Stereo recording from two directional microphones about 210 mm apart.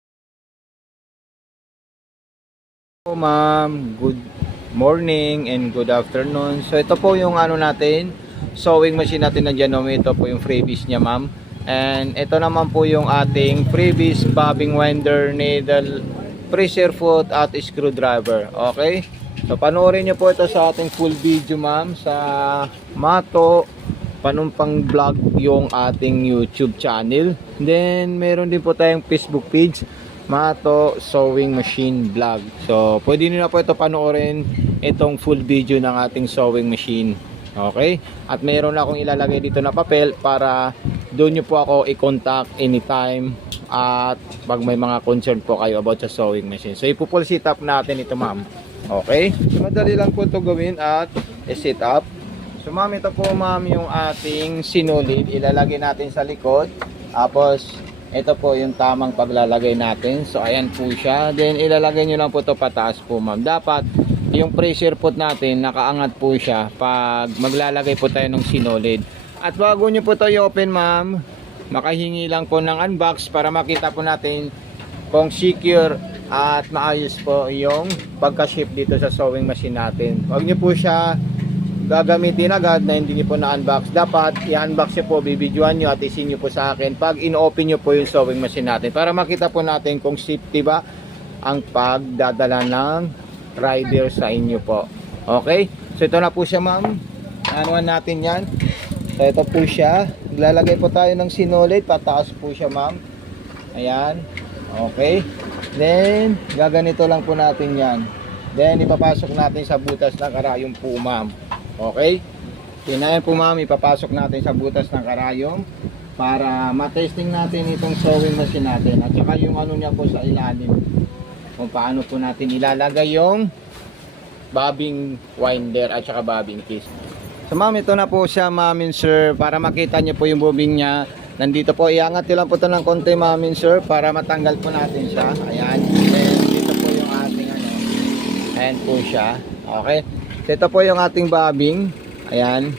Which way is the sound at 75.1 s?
5° right (ahead or behind).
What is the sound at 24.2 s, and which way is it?
Speech, 10° right (ahead or behind).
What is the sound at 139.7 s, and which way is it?
Speech, 30° right (ahead or behind).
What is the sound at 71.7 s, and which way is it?
Speech, 30° right (ahead or behind).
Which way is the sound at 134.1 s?
50° right (ahead or behind).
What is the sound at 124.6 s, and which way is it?
A man's voice, 20° right (ahead or behind).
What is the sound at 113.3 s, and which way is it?
Speech, 50° right (ahead or behind).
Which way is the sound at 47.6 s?
10° right (ahead or behind).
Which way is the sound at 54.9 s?
20° right (ahead or behind).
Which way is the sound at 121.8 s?
40° right (ahead or behind).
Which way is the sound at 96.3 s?
15° left (ahead or behind).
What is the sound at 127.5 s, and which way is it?
A man's voice, 20° right (ahead or behind).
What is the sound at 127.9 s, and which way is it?
Speech, 40° right (ahead or behind).